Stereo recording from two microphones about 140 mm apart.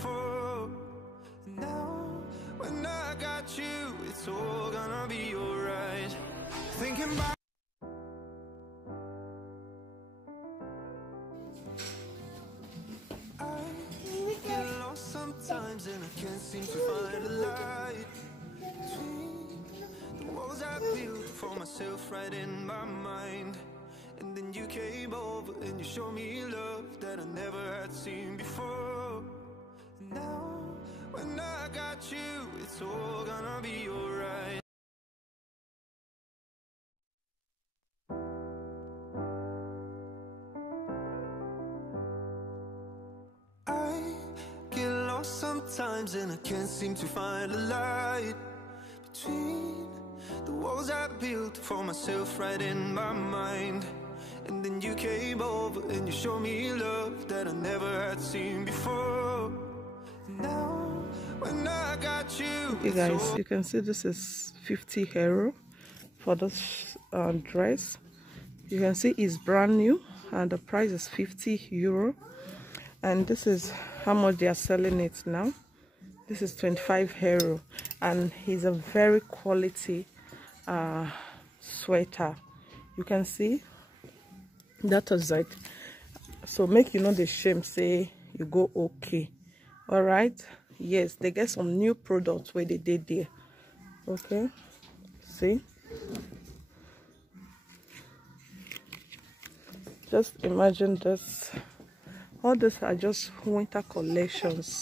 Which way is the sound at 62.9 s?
Centre (ahead or behind).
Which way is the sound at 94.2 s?
20° left (ahead or behind).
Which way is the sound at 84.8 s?
30° left (ahead or behind).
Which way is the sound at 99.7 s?
15° left (ahead or behind).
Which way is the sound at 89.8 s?
5° left (ahead or behind).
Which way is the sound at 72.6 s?
20° left (ahead or behind).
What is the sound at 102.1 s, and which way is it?
Speech, 20° left (ahead or behind).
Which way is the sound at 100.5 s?
Centre (ahead or behind).